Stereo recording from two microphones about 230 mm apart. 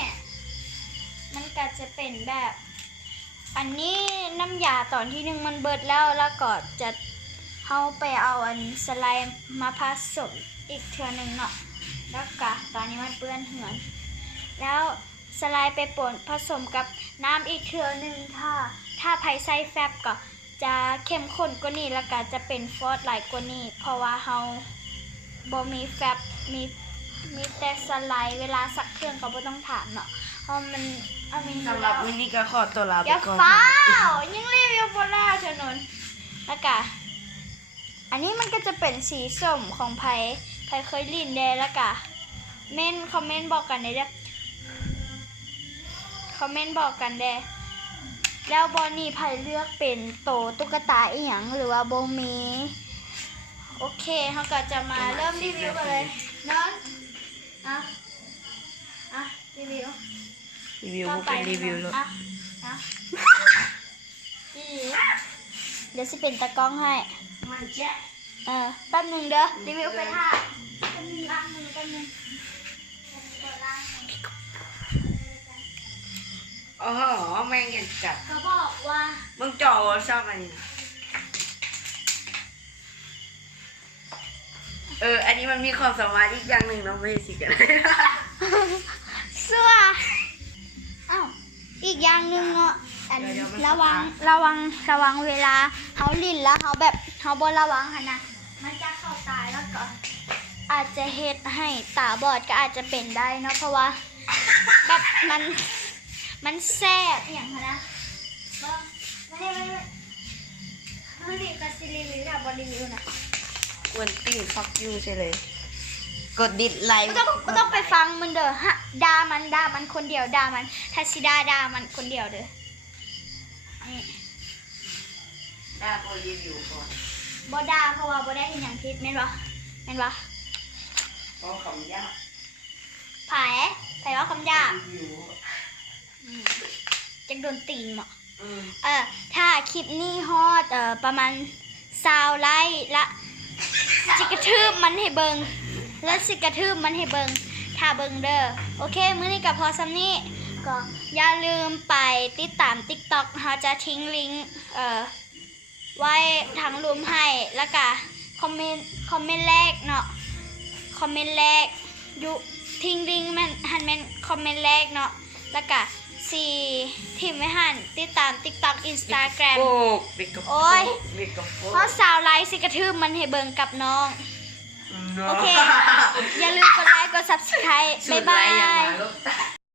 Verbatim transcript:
มันก็จะเป็นแบบอันนี้น้ำยาตอนที่หนึ่งมันเบิดแล้วแล้วก็จะเข้าไปเอาอันสไลม์มาผสมอีกเทื่อนึงเนาะแล้วก็ตอนนี้มันเปื้อนเหือนแล้วสไลม์ไปป่นผสมกับน้ำอีกเทื่อนึงถ้าถ้าไผใส่แฟบก็จะเข้มข้นกว่านี้แล้วก็จะเป็นฟอสหลายกว่านี้เพราะว่าเฮาบ่มีแฟบมีมีแต่สไลด์เวลาสักเครื่องก็บ่ต้องถามเนาะเพราะมันเอามีสำหรับวันนี้ก็ขอตัวลาไปก่อนอย่าฟ้าวยังรีวิวบ่แล้วเถอะนนแล้วก็อันนี้มันก็จะเป็นสีส้มของไผไผเคยลิ้นแดแล้วก็เม่นคอมเมนต์บอกกันได้เด้อคอมเมนต์บอกกันได้แล้วบอนี่ไผเลือกเป็นโตตุ๊กตาอีหยังหรือว่าบ่มีโอเคเฮาก็จะมาเริ่มรีวิวกันเลยนอนอ่ะอ่ะรีวิวรีวิวเป็นรีวิวเลยอ่ะอ่ะอีเดี๋ยวสิเป็นตะกล้องให้มันแจ๊ะเออแป๊บนึงเด้อรีวิวไปท่าแป๊บนึงล้างมือแป๊บนึงอ๋อแม่งยังจัดเขาบอกว่ามึงจ่อชอบอะไรเอออันนี้มันมีความสามารถอีกอย่างหนึ่งน้องเบสิกอะไรเสื้ออ้าวอีกอย่างหนึ่งเนาะอันระวังระวังระวังเวลาเขาลิ้นแล้วเขาแบบเขาบนระวังค่ะนะมันจะเข้าตายแล้วก็อาจจะเฮ็ดให้ตาบอดก็อาจจะเป็นได้เนาะเพราะว่าแบบมันมันแซ่บอย่างคะนะไม่ได้ไม่ได้ไม่ได้ก็ซีรีส์แบบบรีวิวนะกวนตีฟักยูใช่เลยกดดิสไลค์ไม่ต้องไม่ต้องไปฟังมันเด้อฮะด่ามันด่ามันคนเดียวด่ามันถ้าสิด่าด่ามันคนเดียวเด้อนี่ด่าบรีวิวก่อนบ่ด่าเพราะว่าบ่ได้เห็นอย่างพิษแม่นบ่แม่นบ่เพราะคำยากไผ่ไผ่ว่าคำยากจังโดนตีนเหมาะเออถ้าคลิปนี้ฮอดเอ่อประมาณสาวไลค์ละสิกระทืบมันให้เบิงแล้วสิกระทืบมันให้เบิงถ้าเบิงเด้อโอเคมื้อนี้ก็พอซ้ำนี้ก็อย่าลืมไปติดตาม ติ๊กต็อก เฮาจะทิ้งลิงก์เอ่อไว้ทางรูมให้แล้วก็คอมเมนต์คอมเมนต์แรกเนาะคอมเมนต์แรกอยู่ทิ้งลิงก์มันหันแม่นคอมเมนต์แรกเนาะแล้วก็สี่ทีมไม่หันติดตาม ติ๊กต็อก อินสตาแกรม โอ้ยเพราะสาวไลฟ์สิกระทืบมันให้เบิ่งกับน้องโอเคอย่าลืมกดไลค์กด ซับสไครบ์ บ๊ายบาย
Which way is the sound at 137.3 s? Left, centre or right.
Centre.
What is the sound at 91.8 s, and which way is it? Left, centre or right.
A child's voice, left.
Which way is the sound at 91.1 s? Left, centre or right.
Left.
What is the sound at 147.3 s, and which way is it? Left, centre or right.
A child's voice, centre.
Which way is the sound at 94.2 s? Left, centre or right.
Centre.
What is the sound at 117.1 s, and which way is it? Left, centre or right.
A woman's voice, centre.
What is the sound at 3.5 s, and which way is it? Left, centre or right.
A child's voice, centre.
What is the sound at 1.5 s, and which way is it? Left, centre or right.
A woman's voice, centre.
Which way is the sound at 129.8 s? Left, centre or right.
Centre.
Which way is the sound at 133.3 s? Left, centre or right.
Centre.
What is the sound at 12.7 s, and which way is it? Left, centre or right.
A child's voice, centre.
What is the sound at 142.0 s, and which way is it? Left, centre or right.
A child's voice, centre.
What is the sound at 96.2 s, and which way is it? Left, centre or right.
A child's voice, centre.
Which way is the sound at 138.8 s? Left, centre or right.
Centre.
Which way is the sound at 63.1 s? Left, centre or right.
Centre.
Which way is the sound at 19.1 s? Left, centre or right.
Centre.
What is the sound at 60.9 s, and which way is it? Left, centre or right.
A woman's voice, centre.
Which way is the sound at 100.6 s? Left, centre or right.
Centre.